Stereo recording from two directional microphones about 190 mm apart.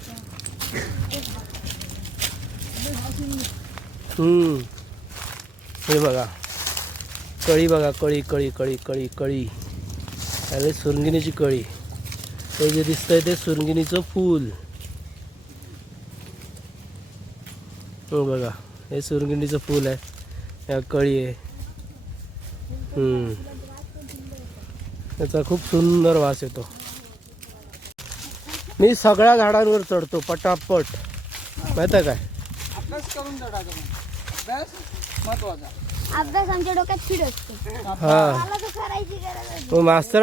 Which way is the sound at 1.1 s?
35° right (ahead or behind).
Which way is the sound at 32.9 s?
15° left (ahead or behind).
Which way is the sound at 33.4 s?
10° left (ahead or behind).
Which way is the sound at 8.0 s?
Centre (ahead or behind).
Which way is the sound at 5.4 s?
5° left (ahead or behind).